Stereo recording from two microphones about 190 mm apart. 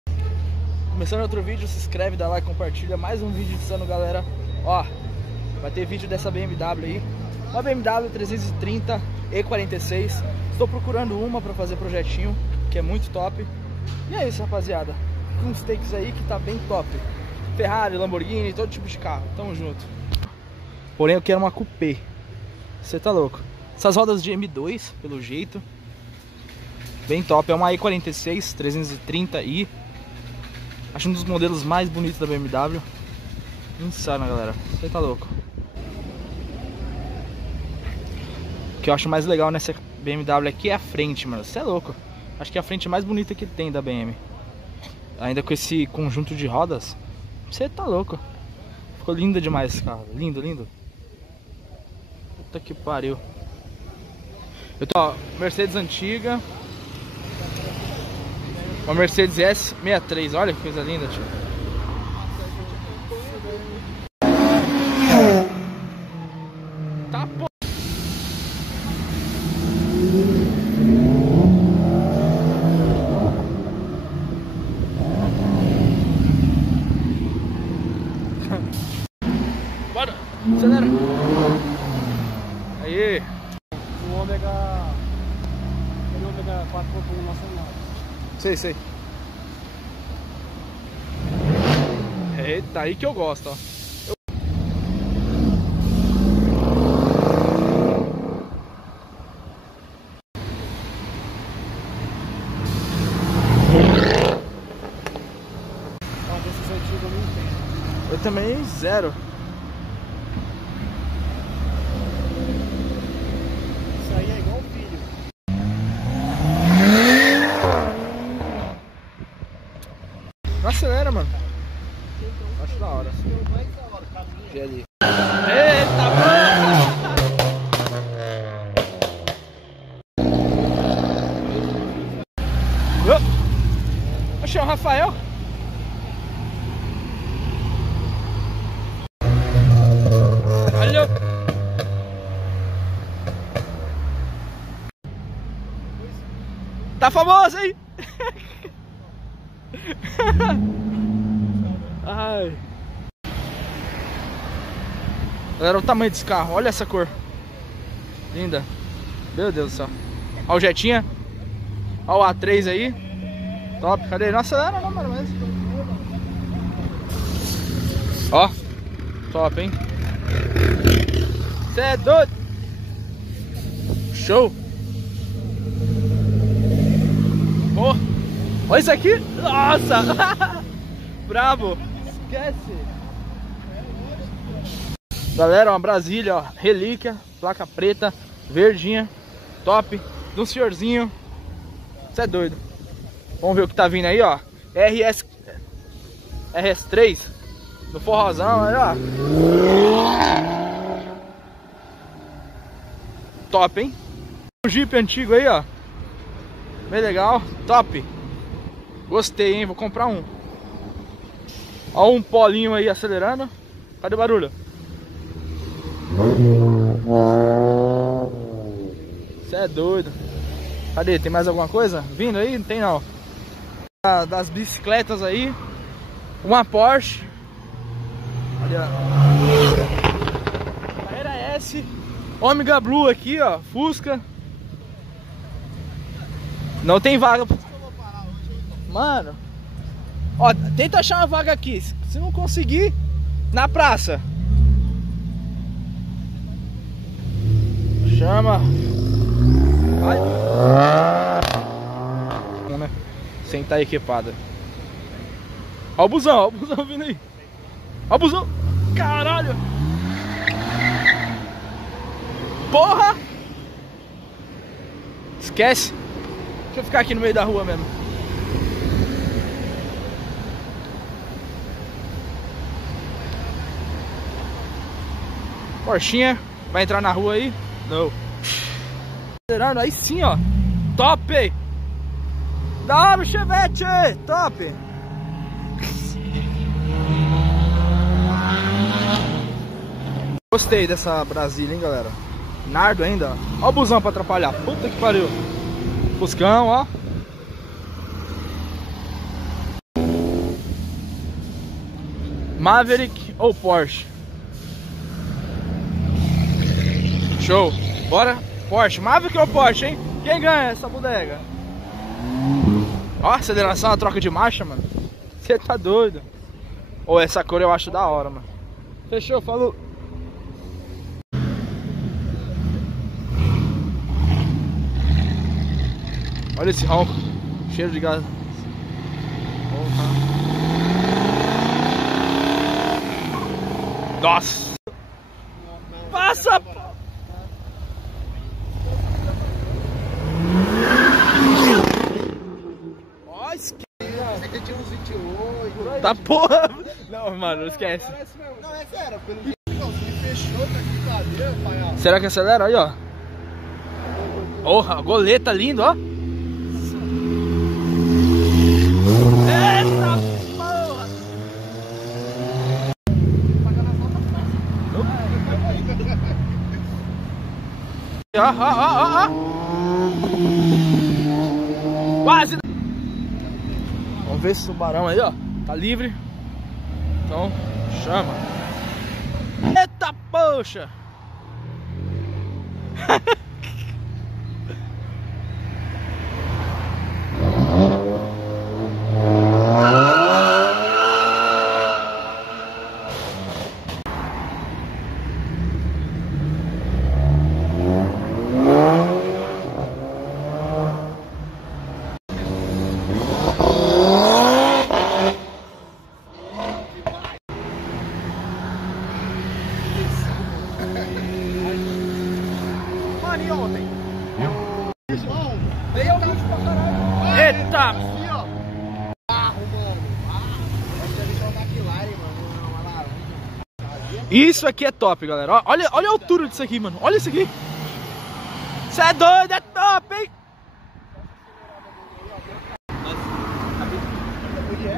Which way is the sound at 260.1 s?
Centre (ahead or behind).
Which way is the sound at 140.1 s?
25° right (ahead or behind).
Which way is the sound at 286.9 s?
35° right (ahead or behind).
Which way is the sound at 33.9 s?
5° left (ahead or behind).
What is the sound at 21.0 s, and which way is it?
Speech, 10° right (ahead or behind).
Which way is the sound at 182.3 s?
20° right (ahead or behind).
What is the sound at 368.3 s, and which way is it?
Speech, centre (ahead or behind).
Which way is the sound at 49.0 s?
10° right (ahead or behind).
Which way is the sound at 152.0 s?
10° left (ahead or behind).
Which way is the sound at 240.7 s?
30° right (ahead or behind).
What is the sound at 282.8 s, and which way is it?
Speech, 10° left (ahead or behind).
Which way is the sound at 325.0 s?
15° right (ahead or behind).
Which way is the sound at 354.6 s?
10° right (ahead or behind).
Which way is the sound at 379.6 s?
Centre (ahead or behind).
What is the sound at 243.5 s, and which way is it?
Speech, 5° right (ahead or behind).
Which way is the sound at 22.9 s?
15° right (ahead or behind).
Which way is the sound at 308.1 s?
10° right (ahead or behind).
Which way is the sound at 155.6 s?
Centre (ahead or behind).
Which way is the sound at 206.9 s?
Centre (ahead or behind).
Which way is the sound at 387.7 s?
20° left (ahead or behind).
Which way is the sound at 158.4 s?
5° right (ahead or behind).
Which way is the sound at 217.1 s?
Centre (ahead or behind).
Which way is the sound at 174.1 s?
15° right (ahead or behind).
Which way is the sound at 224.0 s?
15° left (ahead or behind).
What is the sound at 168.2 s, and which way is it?
Speech, 5° left (ahead or behind).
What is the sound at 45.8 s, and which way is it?
Speech, centre (ahead or behind).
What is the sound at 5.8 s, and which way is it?
Speech, 5° left (ahead or behind).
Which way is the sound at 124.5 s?
Centre (ahead or behind).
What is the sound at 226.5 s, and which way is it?
Speech, 10° right (ahead or behind).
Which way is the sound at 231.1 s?
5° left (ahead or behind).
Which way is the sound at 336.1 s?
5° left (ahead or behind).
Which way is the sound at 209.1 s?
Centre (ahead or behind).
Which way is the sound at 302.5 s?
5° right (ahead or behind).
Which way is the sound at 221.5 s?
20° left (ahead or behind).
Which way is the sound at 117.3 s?
10° right (ahead or behind).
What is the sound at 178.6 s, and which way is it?
Speech, 15° right (ahead or behind).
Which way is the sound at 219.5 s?
25° right (ahead or behind).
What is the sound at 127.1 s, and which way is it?
Music, 10° right (ahead or behind).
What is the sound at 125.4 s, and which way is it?
Vehicle, 5° right (ahead or behind).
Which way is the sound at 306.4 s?
55° left (ahead or behind).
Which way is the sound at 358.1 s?
10° right (ahead or behind).